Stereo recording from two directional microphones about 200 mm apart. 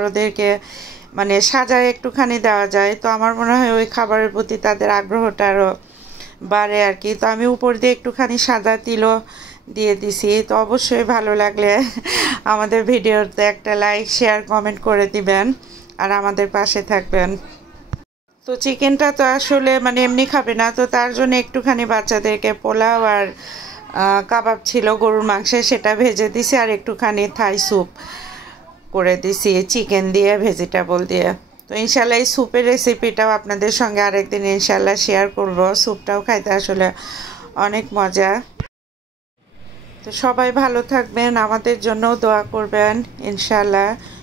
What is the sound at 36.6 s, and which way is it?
Speech, 20° right (ahead or behind).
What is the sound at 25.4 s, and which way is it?
A woman's voice, centre (ahead or behind).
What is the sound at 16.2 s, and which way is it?
Speech, 15° right (ahead or behind).